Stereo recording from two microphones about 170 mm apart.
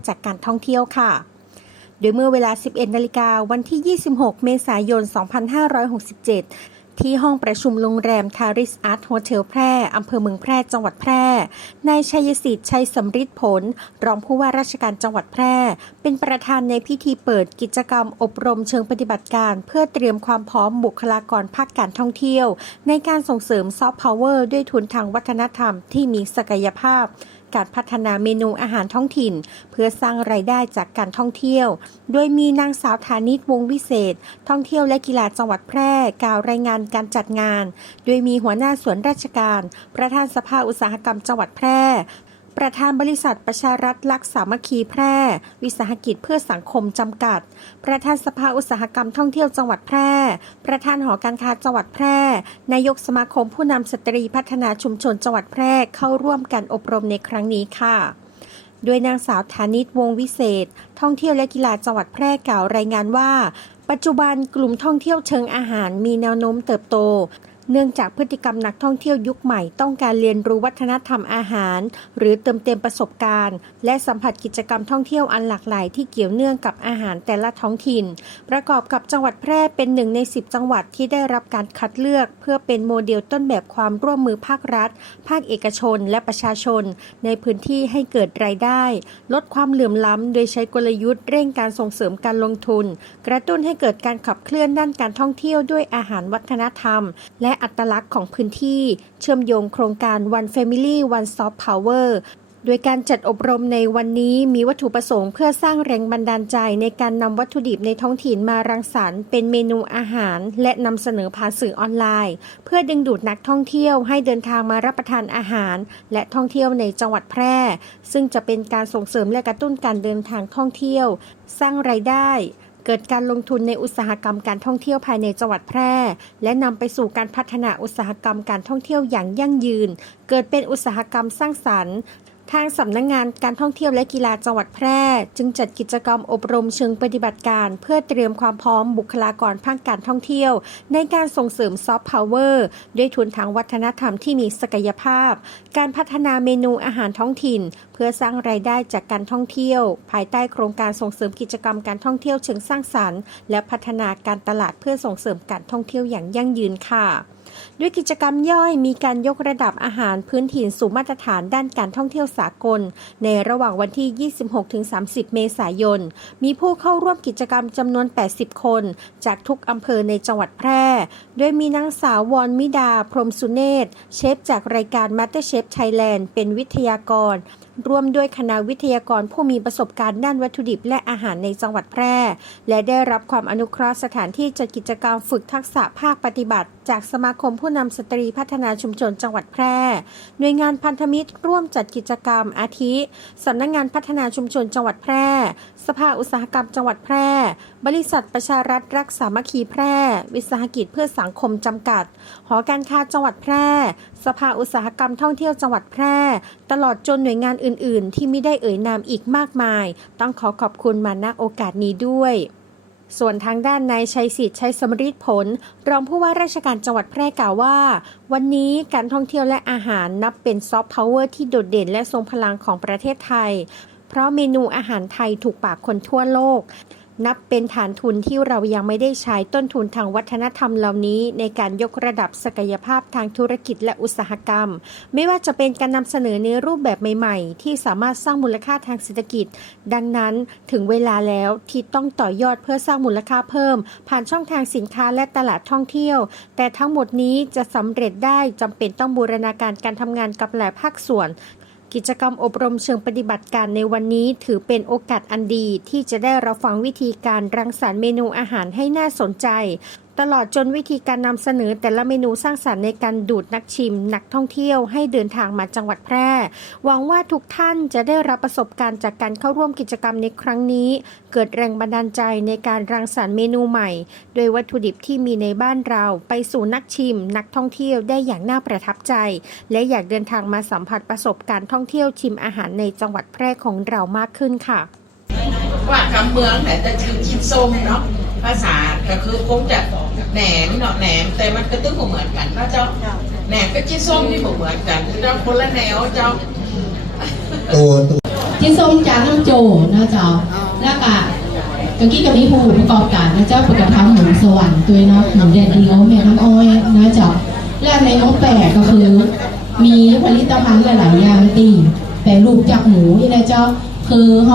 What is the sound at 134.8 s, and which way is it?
A woman's voice, 40° right (ahead or behind).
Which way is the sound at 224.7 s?
40° right (ahead or behind).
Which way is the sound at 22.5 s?
40° right (ahead or behind).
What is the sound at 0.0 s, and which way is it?
A woman's voice, 35° right (ahead or behind).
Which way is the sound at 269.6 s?
45° right (ahead or behind).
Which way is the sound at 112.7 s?
40° right (ahead or behind).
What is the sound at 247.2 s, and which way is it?
A woman's voice, 40° right (ahead or behind).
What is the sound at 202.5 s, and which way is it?
A woman's voice, 35° right (ahead or behind).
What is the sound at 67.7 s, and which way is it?
A woman's voice, 40° right (ahead or behind).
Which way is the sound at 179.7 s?
35° right (ahead or behind).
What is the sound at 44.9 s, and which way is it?
Speech, 40° right (ahead or behind).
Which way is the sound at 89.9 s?
40° right (ahead or behind).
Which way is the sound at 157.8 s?
35° right (ahead or behind).